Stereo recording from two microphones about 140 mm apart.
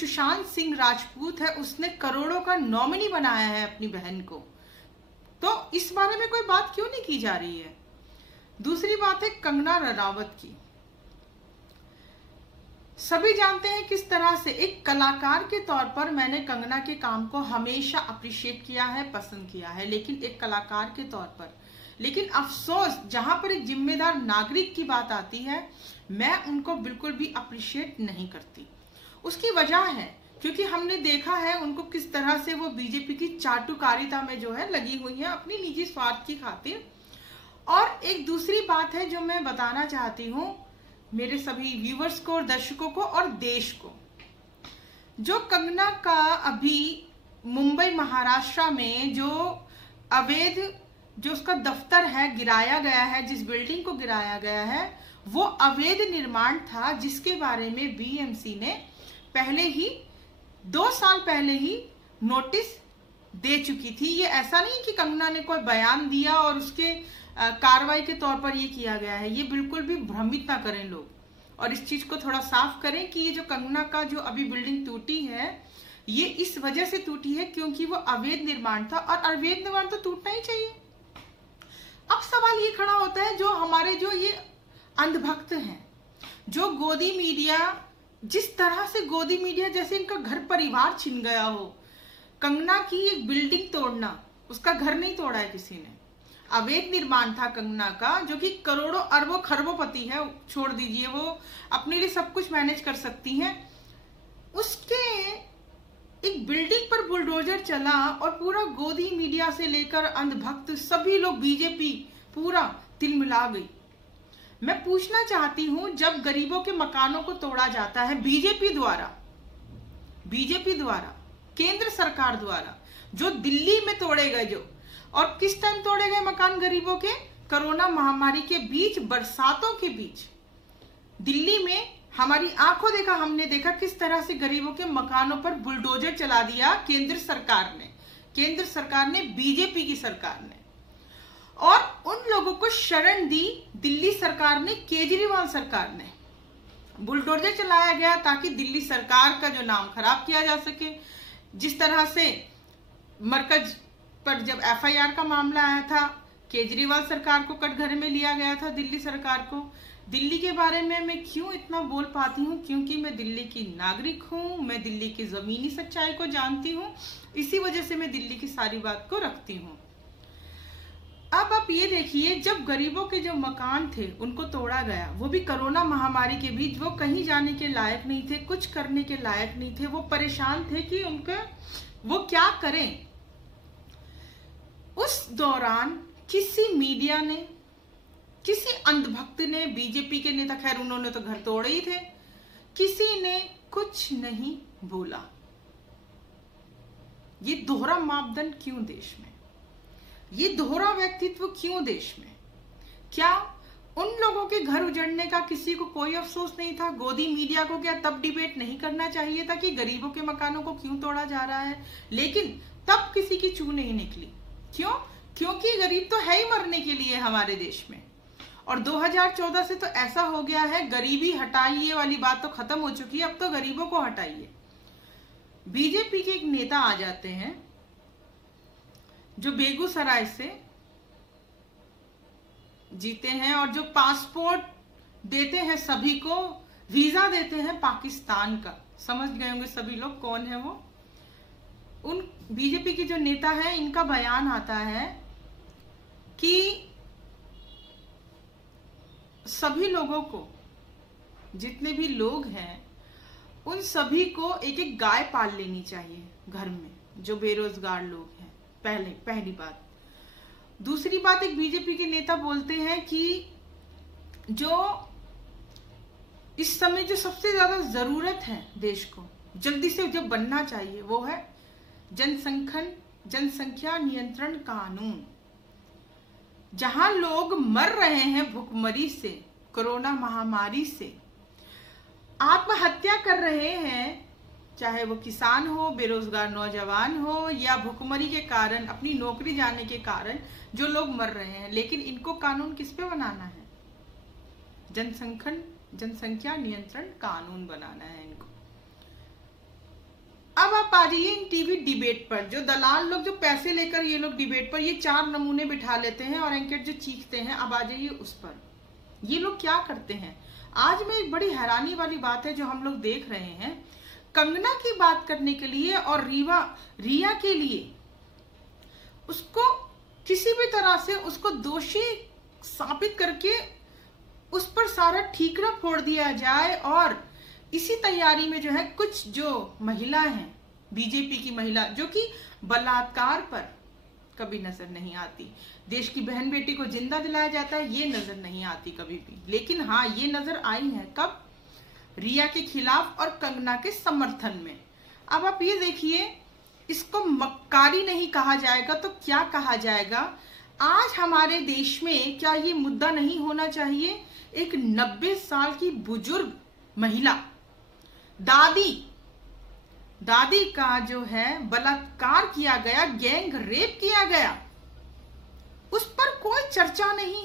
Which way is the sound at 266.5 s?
20° left (ahead or behind).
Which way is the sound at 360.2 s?
20° left (ahead or behind).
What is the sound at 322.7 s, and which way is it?
A woman's voice, 25° left (ahead or behind).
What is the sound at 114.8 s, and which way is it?
Speech, 20° left (ahead or behind).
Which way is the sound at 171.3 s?
25° left (ahead or behind).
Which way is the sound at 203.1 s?
20° left (ahead or behind).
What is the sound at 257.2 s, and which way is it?
A woman's voice, 20° left (ahead or behind).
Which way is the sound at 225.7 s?
20° left (ahead or behind).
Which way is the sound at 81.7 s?
20° left (ahead or behind).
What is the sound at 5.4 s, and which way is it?
A woman's voice, 20° left (ahead or behind).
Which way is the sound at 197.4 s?
20° left (ahead or behind).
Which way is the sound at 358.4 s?
20° left (ahead or behind).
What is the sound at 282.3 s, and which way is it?
A woman's voice, 20° left (ahead or behind).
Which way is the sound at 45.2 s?
20° left (ahead or behind).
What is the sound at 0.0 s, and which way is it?
A woman's voice, 25° left (ahead or behind).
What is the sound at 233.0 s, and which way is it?
A woman's voice, 20° left (ahead or behind).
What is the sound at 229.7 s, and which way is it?
A woman's voice, 20° left (ahead or behind).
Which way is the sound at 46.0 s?
20° left (ahead or behind).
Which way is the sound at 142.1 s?
25° left (ahead or behind).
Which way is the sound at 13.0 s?
25° left (ahead or behind).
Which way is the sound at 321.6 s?
25° left (ahead or behind).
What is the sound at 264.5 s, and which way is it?
A woman's voice, 20° left (ahead or behind).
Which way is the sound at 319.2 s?
20° left (ahead or behind).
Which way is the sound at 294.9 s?
20° left (ahead or behind).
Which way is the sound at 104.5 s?
20° left (ahead or behind).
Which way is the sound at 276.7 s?
20° left (ahead or behind).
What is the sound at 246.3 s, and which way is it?
Speech, 20° left (ahead or behind).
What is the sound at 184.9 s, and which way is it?
A woman's voice, 25° left (ahead or behind).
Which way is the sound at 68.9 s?
20° left (ahead or behind).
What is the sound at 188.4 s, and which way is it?
Speech, 20° left (ahead or behind).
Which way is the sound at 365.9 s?
20° left (ahead or behind).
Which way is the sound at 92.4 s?
20° left (ahead or behind).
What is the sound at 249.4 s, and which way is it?
A woman's voice, 20° left (ahead or behind).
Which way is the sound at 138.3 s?
20° left (ahead or behind).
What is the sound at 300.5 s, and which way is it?
A woman's voice, 20° left (ahead or behind).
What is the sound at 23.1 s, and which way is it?
A woman's voice, 20° left (ahead or behind).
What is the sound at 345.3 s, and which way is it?
A woman's voice, 20° left (ahead or behind).